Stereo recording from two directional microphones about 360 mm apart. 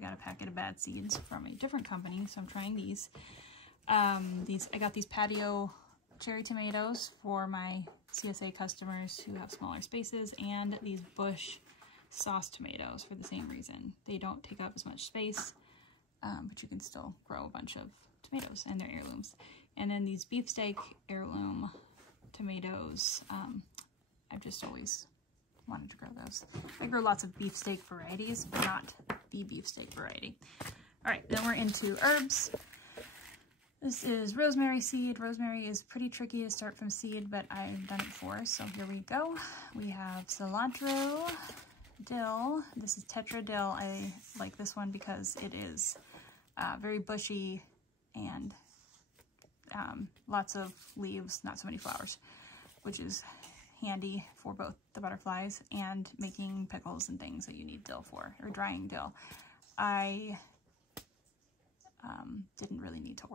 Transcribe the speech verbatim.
I got a packet of bad seeds from a different company, so I'm trying these. Um, these I got these patio cherry tomatoes for my C S A customers who have smaller spaces, and these bush sauce tomatoes for the same reason. They don't take up as much space, um, but you can still grow a bunch of tomatoes, and they're heirlooms. And then these beefsteak heirloom tomatoes, um, I've just always wanted to grow those. I grow lots of beefsteak varieties, but not the beefsteak variety. All right, then we're into herbs. This is rosemary seed. Rosemary is pretty tricky to start from seed, but I've done it before, so here we go. We have cilantro, dill. This is Tetra dill. I like this one because it is uh, very bushy and um, lots of leaves, not so many flowers, which is handy for both the butterflies and making pickles and things that you need dill for, or drying dill. I um, didn't really need to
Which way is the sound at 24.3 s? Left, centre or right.
Centre.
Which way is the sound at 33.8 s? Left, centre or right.
Centre.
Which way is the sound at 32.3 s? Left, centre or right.
Centre.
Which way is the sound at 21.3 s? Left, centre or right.
Centre.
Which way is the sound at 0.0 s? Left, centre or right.
Centre.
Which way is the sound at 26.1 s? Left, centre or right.
Centre.